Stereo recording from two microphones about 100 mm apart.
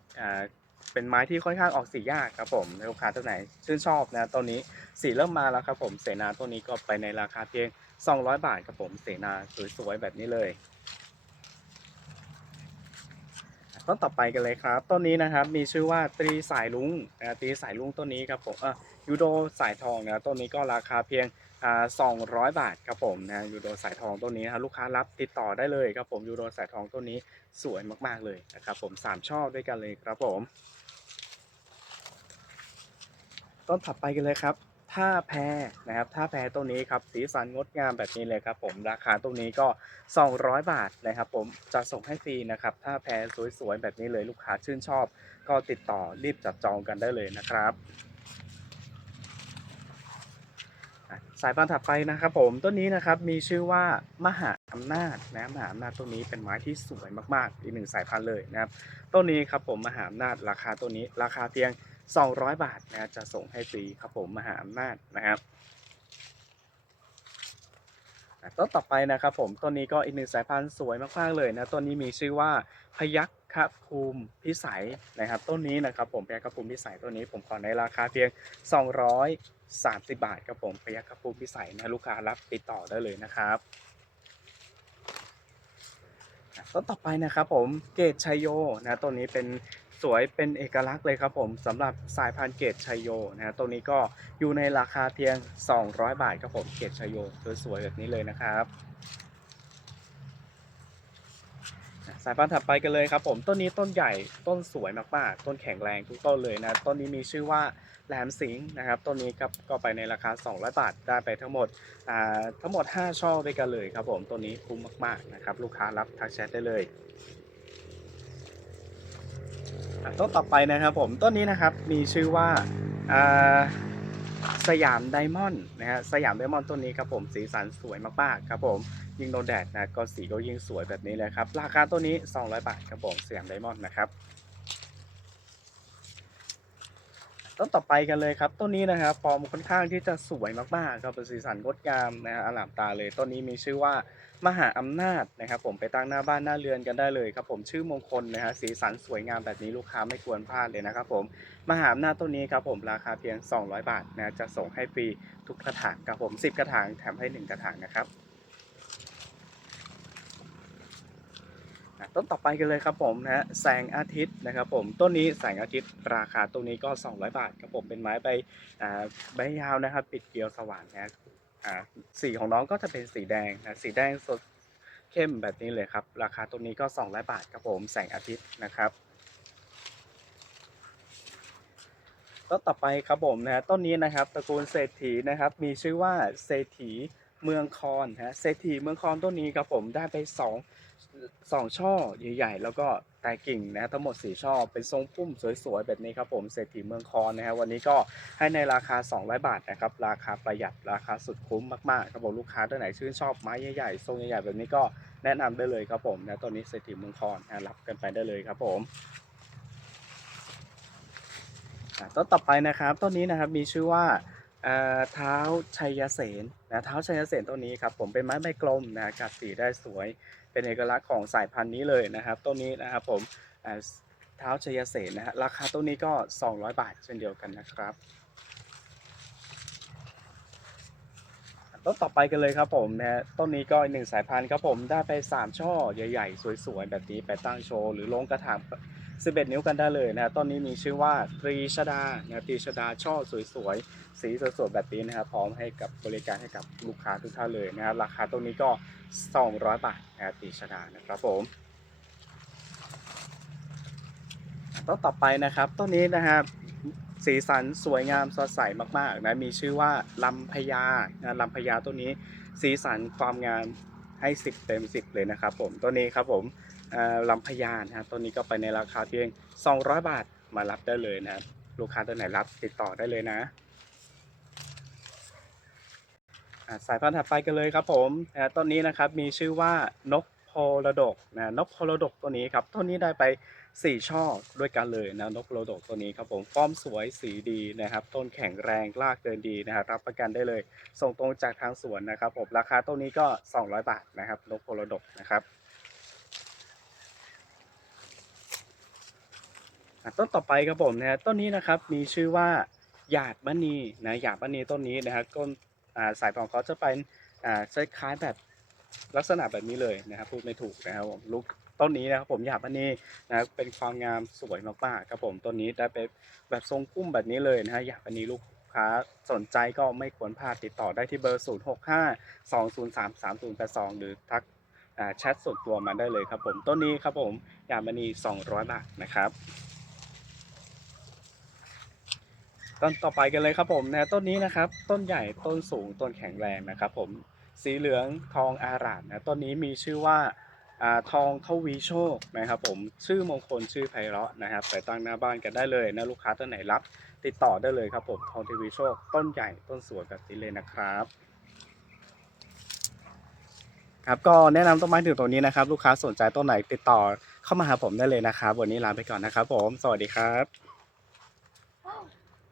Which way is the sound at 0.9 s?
5° right (ahead or behind).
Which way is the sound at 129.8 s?
15° right (ahead or behind).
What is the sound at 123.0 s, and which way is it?
Speech, 15° right (ahead or behind).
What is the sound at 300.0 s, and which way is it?
Speech, 15° right (ahead or behind).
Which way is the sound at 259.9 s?
15° right (ahead or behind).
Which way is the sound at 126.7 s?
25° right (ahead or behind).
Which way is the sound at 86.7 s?
20° right (ahead or behind).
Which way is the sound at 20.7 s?
15° right (ahead or behind).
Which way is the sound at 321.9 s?
20° right (ahead or behind).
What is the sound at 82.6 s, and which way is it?
Speech, 15° right (ahead or behind).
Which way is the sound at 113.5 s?
5° right (ahead or behind).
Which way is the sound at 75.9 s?
25° right (ahead or behind).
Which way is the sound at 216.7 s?
20° right (ahead or behind).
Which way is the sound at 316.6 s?
30° right (ahead or behind).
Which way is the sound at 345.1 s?
5° right (ahead or behind).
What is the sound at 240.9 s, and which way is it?
Speech, 5° right (ahead or behind).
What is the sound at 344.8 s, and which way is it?
Speech, 15° right (ahead or behind).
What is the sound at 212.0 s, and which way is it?
Speech, centre (ahead or behind).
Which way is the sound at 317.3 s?
20° right (ahead or behind).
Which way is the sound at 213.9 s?
20° right (ahead or behind).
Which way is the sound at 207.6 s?
10° right (ahead or behind).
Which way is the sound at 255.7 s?
20° right (ahead or behind).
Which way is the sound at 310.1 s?
10° right (ahead or behind).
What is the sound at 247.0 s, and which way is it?
Speech, 5° right (ahead or behind).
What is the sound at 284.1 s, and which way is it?
Speech, 40° right (ahead or behind).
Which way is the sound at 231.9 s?
20° right (ahead or behind).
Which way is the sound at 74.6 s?
20° right (ahead or behind).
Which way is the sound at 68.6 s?
20° right (ahead or behind).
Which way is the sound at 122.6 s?
15° left (ahead or behind).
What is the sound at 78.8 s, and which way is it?
Speech, 10° right (ahead or behind).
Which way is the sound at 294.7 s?
15° right (ahead or behind).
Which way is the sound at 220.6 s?
20° right (ahead or behind).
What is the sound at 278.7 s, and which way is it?
Speech, 10° right (ahead or behind).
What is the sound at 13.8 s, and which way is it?
Speech, 15° right (ahead or behind).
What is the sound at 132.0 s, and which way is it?
Speech, 25° right (ahead or behind).